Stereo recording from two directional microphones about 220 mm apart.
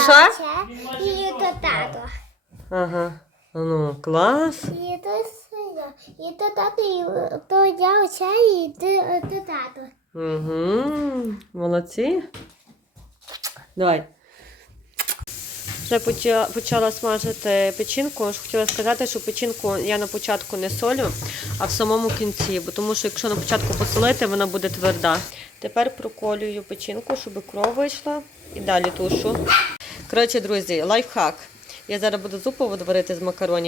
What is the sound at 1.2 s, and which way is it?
Music, 50° right (ahead or behind).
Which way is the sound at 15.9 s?
Centre (ahead or behind).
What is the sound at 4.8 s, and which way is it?
A child's voice, 50° right (ahead or behind).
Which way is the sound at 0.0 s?
5° left (ahead or behind).